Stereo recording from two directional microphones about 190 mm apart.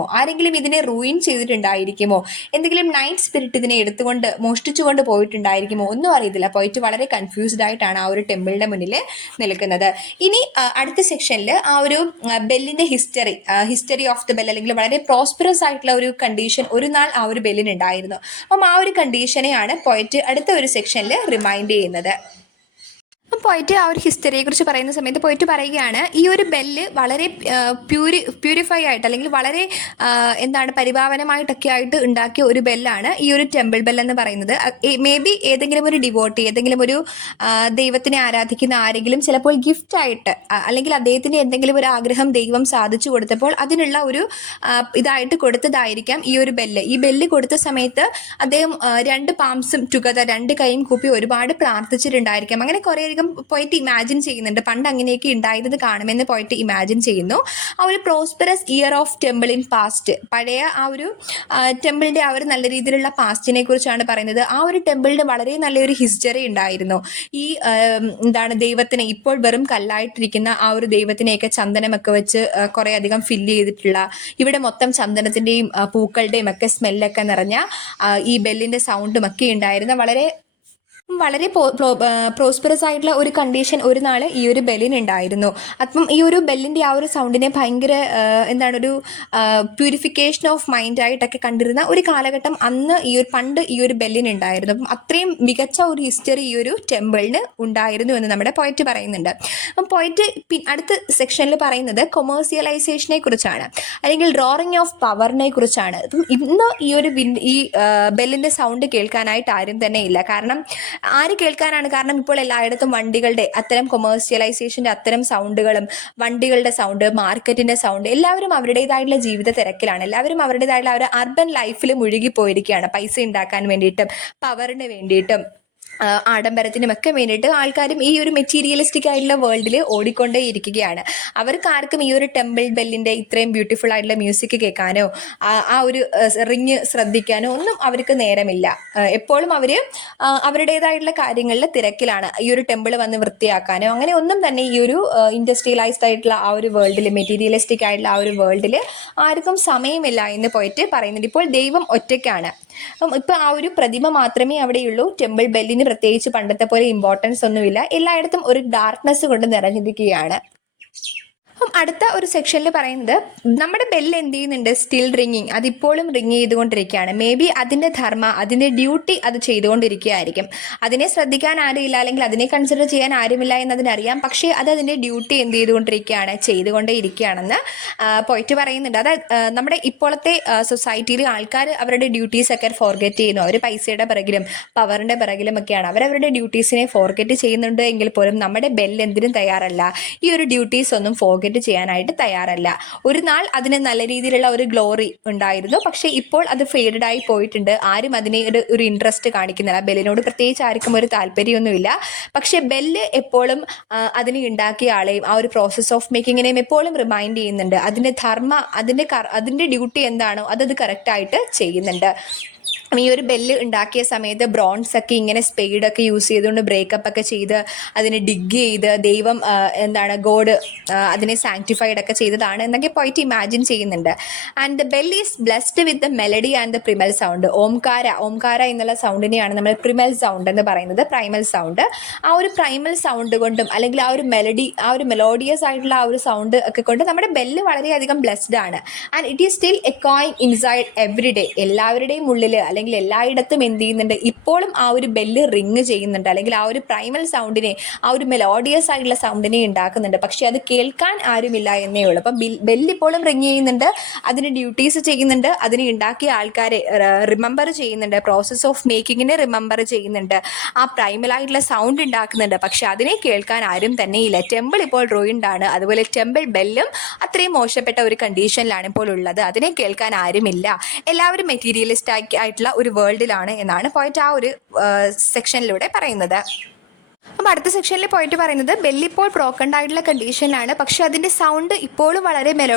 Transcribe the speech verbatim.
ആരെങ്കിലും ഇതിനെ റൂയിൻ ചെയ്തിട്ടുണ്ടായിരിക്കുമോ? എന്തെങ്കിലും നൈറ്റ് സ്പിരിറ്റ് ഇതിനെ എടുത്തുകൊണ്ട് മോഷ്ടിച്ചുകൊണ്ട് പോയിട്ടുണ്ടായിരിക്കുമോ? ഒന്നും അറിയത്തില്ല. പോയിട്ട് വളരെ കൺഫ്യൂസ്ഡ് ആയിട്ടാണ് ആ ഒരു ടെമ്പിളിന്റെ മുന്നിൽ നിൽക്കുന്നത്. ഇനി അടുത്ത സെക്ഷനിൽ ആ ഒരു ബെല്ലിന്റെ history history of the bell, അല്ലെങ്കിൽ വളരെ പ്രോസ്പെറസ് ആയിട്ടുള്ള ഒരു കണ്ടീഷൻ ഒരു നാൾ ആ ഒരു ബെല്ലിന് ഉണ്ടായിരുന്നു. അപ്പം ആ ഒരു കണ്ടീഷനെയാണ് പോയിട്ട് അടുത്ത ഒരു സെക്ഷനിൽ റിമൈൻഡ് ചെയ്യുന്നത്. പോയിട്ട് ആ ഒരു ഹിസ്റ്ററിയെ കുറിച്ച് പറയുന്ന സമയത്ത് പോയിട്ട് പറയുകയാണ്, ഈ ഒരു ബെല്ല് വളരെ പ്യൂരി പ്യൂരിഫൈ ആയിട്ട് അല്ലെങ്കിൽ വളരെ എന്താണ് പരിഭാവനമായിട്ടൊക്കെ ആയിട്ട് ഉണ്ടാക്കിയ ഒരു ബെല്ലാണ് ഈ ഒരു ടെമ്പിൾ ബെൽ എന്ന് പറയുന്നത്. മേ ബി ഏതെങ്കിലും ഒരു ഡിവോട്ടി, ഏതെങ്കിലും ഒരു ദൈവത്തിനെ ആരാധിക്കുന്ന ആരെങ്കിലും ചിലപ്പോൾ ഗിഫ്റ്റ് ആയിട്ട് അല്ലെങ്കിൽ അദ്ദേഹത്തിന് എന്തെങ്കിലും ഒരു ആഗ്രഹം ദൈവം സാധിച്ചു കൊടുത്തപ്പോൾ അതിനുള്ള ഒരു ഇതായിട്ട് കൊടുത്തതായിരിക്കാം ഈ ഒരു ബെല്ല്. ഈ ബെല്ല് കൊടുത്ത സമയത്ത് അദ്ദേഹം രണ്ട് പാംസും ടുഗദർ, രണ്ട് കൈയും കൂപ്പി ഒരുപാട് പ്രാർത്ഥിച്ചിട്ടുണ്ടായിരിക്കാം. അങ്ങനെ കുറേയധികം പോയിട്ട് ഇമാജിൻ ചെയ്യുന്നുണ്ട്. പണ്ട് അങ്ങനെയൊക്കെ ഉണ്ടായത് കാണുമെന്ന് പോയിട്ട് ഇമാജിൻ ചെയ്യുന്നു. ആ ഒരു prosperous year of temple in past, പഴയ ആ ഒരു ടെമ്പിളിന്റെ ആ ഒരു നല്ല രീതിയിലുള്ള പാസ്റ്റിനെ കുറിച്ചാണ് പറയുന്നത്. ആ ഒരു ടെമ്പിളിന് വളരെ നല്ലൊരു ഹിസ്റ്ററി ഉണ്ടായിരുന്നു. ഈ എന്താണ് ദൈവത്തിനെ, ഇപ്പോൾ വെറും കല്ലായിട്ടിരിക്കുന്ന ആ ഒരു ദൈവത്തിനെയൊക്കെ ചന്ദനമൊക്കെ വെച്ച് കുറെ അധികം ഫില്ല് ചെയ്തിട്ടുള്ള, ഇവിടെ മൊത്തം ചന്ദനത്തിന്റെയും പൂക്കളുടെയും ഒക്കെ സ്മെല്ലൊക്കെ നിറഞ്ഞ ഈ ബെല്ലിന്റെ സൗണ്ടും ഒക്കെ ഉണ്ടായിരുന്ന വളരെ വളരെ പ്രോസ്പെറസ് ആയിട്ടുള്ള ഒരു കണ്ടീഷൻ ഒരു നാൾ ഈ ഒരു ബെല്ലിന് ഉണ്ടായിരുന്നു. അപ്പം ഈ ഒരു ബെല്ലിൻ്റെ ആ ഒരു സൗണ്ടിനെ ഭയങ്കര എന്താണ് ഒരു പ്യൂരിഫിക്കേഷൻ ഓഫ് മൈൻഡ് ആയിട്ടൊക്കെ കണ്ടിരുന്ന ഒരു കാലഘട്ടം അന്ന് ഈ ഒരു പണ്ട് ഈ ഒരു ബെല്ലിന് ഉണ്ടായിരുന്നു. അപ്പം അത്രയും മികച്ച ഒരു ഹിസ്റ്ററി ഈ ഒരു ടെമ്പിളിന് ഉണ്ടായിരുന്നു എന്ന് നമ്മുടെ പോയിറ്റ് പറയുന്നുണ്ട്. അപ്പം പോയിറ്റ് അടുത്ത സെക്ഷനിൽ പറയുന്നത് കൊമേഴ്സ്യലൈസേഷനെ കുറിച്ചാണ്, അല്ലെങ്കിൽ റോറിങ് ഓഫ് പവറിനെ കുറിച്ചാണ്. അപ്പം ഇന്ന് ഈ ഒരു ഈ ബെല്ലിൻ്റെ സൗണ്ട് കേൾക്കാനായിട്ട് ആരും തന്നെ ഇല്ല. കാരണം ആര് കേൾക്കാനാണ്? കാരണം ഇപ്പോൾ എല്ലായിടത്തും വണ്ടികളുടെ അത്തരം കൊമേഴ്സ്യലൈസേഷൻ്റെ അത്തരം സൗണ്ടുകളും, വണ്ടികളുടെ സൗണ്ട്, മാർക്കറ്റിൻ്റെ സൗണ്ട്, എല്ലാവരും അവരുടേതായിട്ടുള്ള ജീവിത തിരക്കിലാണ്. എല്ലാവരും അവരുടേതായിട്ടുള്ള ഒരു അർബൻ ലൈഫിൽ മുഴുകിപ്പോയിരിക്കുകയാണ്. പൈസ ഉണ്ടാക്കാൻ വേണ്ടിയിട്ടും പവറിന് വേണ്ടിയിട്ടും ആഡംബരത്തിനുമൊക്കെ വേണ്ടിയിട്ട് ആൾക്കാരും ഈ ഒരു മെറ്റീരിയലിസ്റ്റിക് ആയിട്ടുള്ള വേൾഡിൽ ഓടിക്കൊണ്ടേ ഇരിക്കുകയാണ്. അവർക്ക് ആർക്കും ഈ ഒരു ടെമ്പിൾ ബെല്ലിൻ്റെ ഇത്രയും ബ്യൂട്ടിഫുൾ ആയിട്ടുള്ള മ്യൂസിക് കേൾക്കാനോ ആ ഒരു റിങ് ശ്രദ്ധിക്കാനോ ഒന്നും അവർക്ക് നേരമില്ല. എപ്പോഴും അവർ അവരുടേതായിട്ടുള്ള കാര്യങ്ങളിൽ തിരക്കിലാണ്. ഈ ഒരു ടെമ്പിൾ വന്ന് വൃത്തിയാക്കാനോ അങ്ങനെ ഒന്നും തന്നെ ഈ ഒരു ഇൻഡസ്ട്രിയലൈസ്ഡ് ആയിട്ടുള്ള ആ ഒരു വേൾഡിൽ, മെറ്റീരിയലിസ്റ്റിക് ആയിട്ടുള്ള ആ ഒരു വേൾഡിൽ ആർക്കും സമയമില്ല എന്ന് പോയിട്ട് പറയുന്നുണ്ട്. ഇപ്പോൾ ദൈവം ഒറ്റയ്ക്കാണ്. അപ്പം ഇപ്പം ആ ഒരു പ്രതിമ മാത്രമേ അവിടെയുള്ളൂ. ടെമ്പിൾ ബെല്ലിന് പ്രത്യേകിച്ച് പണ്ടത്തെ പോലെ ഇമ്പോർട്ടൻസ് ഒന്നുമില്ല. എല്ലായിടത്തും ഒരു ഡാർക്ക്നെസ് കൊണ്ട് നിറഞ്ഞിരിക്കുകയാണ്. അപ്പം അടുത്ത ഒരു സെക്ഷനിൽ പറയുന്നത് നമ്മുടെ ബെല്ല് എന്ത് ചെയ്യുന്നുണ്ട്? സ്റ്റിൽ റിങ്ങിങ്, അതിപ്പോഴും റിങ് ചെയ്തുകൊണ്ടിരിക്കുകയാണ്. മേ ബി അതിൻ്റെ ധർമ്മ, അതിൻ്റെ ഡ്യൂട്ടി അത് ചെയ്തുകൊണ്ടിരിക്കുകയായിരിക്കും. അതിനെ ശ്രദ്ധിക്കാൻ ആരുമില്ല, അല്ലെങ്കിൽ അതിനെ കൺസിഡർ ചെയ്യാൻ ആരുമില്ല എന്നതിനറിയാം. പക്ഷേ അത് അതിൻ്റെ ഡ്യൂട്ടി എന്ത് ചെയ്തുകൊണ്ടിരിക്കുകയാണ്, ചെയ്തുകൊണ്ടേ ഇരിക്കുകയാണെന്ന് പോയിട്ട് പറയുന്നുണ്ട്. അതായത് നമ്മുടെ ഇപ്പോഴത്തെ സൊസൈറ്റിയിൽ ആൾക്കാർ അവരുടെ ഡ്യൂട്ടീസൊക്കെ ഫോർഗെറ്റ് ചെയ്യുന്നു. അവർ പൈസയുടെ പിറകിലും പവറിൻ്റെ പിറകിലും ഒക്കെയാണ്. അവരവരുടെ ഡ്യൂട്ടീസിനെ ഫോർഗെറ്റ് ചെയ്യുന്നുണ്ട് എങ്കിൽ പോലും നമ്മുടെ ബെല്ല് എന്തിനും തയ്യാറല്ല. ഈ ഒരു ഡ്യൂട്ടീസ് ഒന്നും ഫോർഗെറ്റ് ചെയ്യാനായിട്ട് തയ്യാറല്ല. ഒരു നാൾ അതിന് നല്ല രീതിയിലുള്ള ഒരു ഗ്ലോറി ഉണ്ടായിരുന്നു. പക്ഷേ ഇപ്പോൾ അത് ഫെയ്ഡഡ് ആയി പോയിട്ടുണ്ട്. ആരും അതിനെ ഒരു ഇൻട്രസ്റ്റ് കാണിക്കുന്നില്ല. ബെല്ലിനോട് പ്രത്യേകിച്ച് ആർക്കും ഒരു താല്പര്യമൊന്നുമില്ല. പക്ഷേ ബെല്ല് എപ്പോഴും അതിനെ ഉണ്ടാക്കിയ ആളെയും ആ ഒരു പ്രോസസ് ഓഫ് മേക്കിങ്ങിനെയും എപ്പോഴും റിമൈൻഡ് ചെയ്യുന്നുണ്ട്. അതിൻ്റെ ധർമ്മ, അതിൻ്റെ അതിൻ്റെ ഡ്യൂട്ടി എന്താണോ അതത് കറക്റ്റായിട്ട് ചെയ്യുന്നുണ്ട്. ഈ ഒരു ബെല്ല് ഉണ്ടാക്കിയ സമയത്ത് ബ്രോൺസ് ഒക്കെ ഇങ്ങനെ സ്പെയ്ഡൊക്കെ യൂസ് ചെയ്തുകൊണ്ട് ബ്രേക്കപ്പ് ഒക്കെ ചെയ്ത് അതിനെ ഡിഗ് ചെയ്ത് ദൈവം എന്താണ് ഗോഡ് അതിനെ സാങ്ക്ടിഫൈഡ് ഒക്കെ ചെയ്തതാണ് എന്നൊക്കെ പോയിട്ട് ഇമാജിൻ ചെയ്യുന്നുണ്ട്. And the bell is blessed with the melody and the പ്രിമൽ sound. Omkara Omkara എന്നുള്ള സൗണ്ടിനെയാണ് നമ്മൾ പ്രിമൽ സൗണ്ട് എന്ന് പറയുന്നത്. പ്രൈമൽ സൗണ്ട്, ആ ഒരു പ്രൈമൽ സൗണ്ട് കൊണ്ടും അല്ലെങ്കിൽ ആ ഒരു മെലഡി, ആ ഒരു മെലോഡിയസ് ആയിട്ടുള്ള ആ ഒരു സൗണ്ട് ഒക്കെ കൊണ്ട് നമ്മുടെ ബെല്ല് വളരെയധികം ബ്ലെസ്ഡ് ആണ്. And it is still എക്കോയിങ് inside every day. എല്ലാവരുടെയും ഉള്ളിൽ അല്ലെങ്കിൽ എല്ലായിടത്തും എന്ത് ചെയ്യുന്നുണ്ട്, ഇപ്പോഴും ആ ഒരു ബെല്ല് റിങ് ചെയ്യുന്നുണ്ട്. അല്ലെങ്കിൽ ആ ഒരു പ്രൈമൽ സൗണ്ടിനെ, ആ ഒരു മെലോഡിയസ് ആയിട്ടുള്ള സൗണ്ടിനെ ഉണ്ടാക്കുന്നുണ്ട്. പക്ഷെ അത് കേൾക്കാൻ ആരുമില്ല എന്നേ ഉള്ളൂ. അപ്പം ബെല്ല് ഇപ്പോഴും റിങ് ചെയ്യുന്നുണ്ട്, അതിന് ഡ്യൂട്ടീസ് ചെയ്യുന്നുണ്ട്, അതിനെ ഉണ്ടാക്കിയ ആൾക്കാരെ റിമെമ്പർ ചെയ്യുന്നുണ്ട്, പ്രോസസ് ഓഫ് മേക്കിങ്ങിനെ റിമെമ്പർ ചെയ്യുന്നുണ്ട്, ആ പ്രൈമലായിട്ടുള്ള സൗണ്ട് ഉണ്ടാക്കുന്നുണ്ട്. പക്ഷെ അതിനെ കേൾക്കാൻ ആരും തന്നെയില്ല. ടെമ്പിൾ ഇപ്പോൾ റൂയിൻഡ് ആണ്. അതുപോലെ ടെമ്പിൾ ബെല്ലും അത്രയും മോശപ്പെട്ട ഒരു കണ്ടീഷനിലാണ് ഇപ്പോൾ ഉള്ളത്. അതിനെ കേൾക്കാൻ ആരുമില്ല. എല്ലാവരും മെറ്റീരിയലിസ്റ്റ് ആയിട്ടുള്ള ഒരു വേൾഡിലാണ് എന്നാണ് പോയിട്ട് ആ ഒരു സെക്ഷനിലൂടെ പറയുന്നത്. അപ്പം അടുത്ത സെക്ഷനിൽ പോയിട്ട് പറയുന്നത് ബെല്ല് ഇപ്പോൾ ബ്രോക്കൺ ആയിട്ടുള്ള കണ്ടീഷനിലാണ്. പക്ഷെ അതിൻ്റെ സൗണ്ട് ഇപ്പോഴും വളരെ മെലോ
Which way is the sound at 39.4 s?
15° left (ahead or behind).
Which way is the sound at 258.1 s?
45° left (ahead or behind).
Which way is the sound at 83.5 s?
35° left (ahead or behind).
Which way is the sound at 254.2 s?
35° left (ahead or behind).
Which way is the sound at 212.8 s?
45° left (ahead or behind).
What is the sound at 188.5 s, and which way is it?
A woman's voice, 45° left (ahead or behind).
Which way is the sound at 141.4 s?
45° left (ahead or behind).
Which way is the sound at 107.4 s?
60° left (ahead or behind).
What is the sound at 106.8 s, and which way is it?
A woman's voice, 35° left (ahead or behind).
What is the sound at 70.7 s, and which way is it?
A woman's voice, 35° left (ahead or behind).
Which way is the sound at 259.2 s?
55° left (ahead or behind).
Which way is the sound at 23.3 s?
45° left (ahead or behind).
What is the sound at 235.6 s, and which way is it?
A woman's voice, 35° left (ahead or behind).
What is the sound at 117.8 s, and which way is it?
A woman's voice, 40° left (ahead or behind).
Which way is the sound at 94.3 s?
45° left (ahead or behind).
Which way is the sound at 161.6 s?
45° left (ahead or behind).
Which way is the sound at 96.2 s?
40° left (ahead or behind).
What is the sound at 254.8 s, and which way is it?
A woman's voice, 50° left (ahead or behind).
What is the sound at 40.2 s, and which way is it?
A woman's voice, 40° left (ahead or behind).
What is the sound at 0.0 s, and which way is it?
Speech, 30° left (ahead or behind).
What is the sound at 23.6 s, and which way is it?
A woman's voice, 50° left (ahead or behind).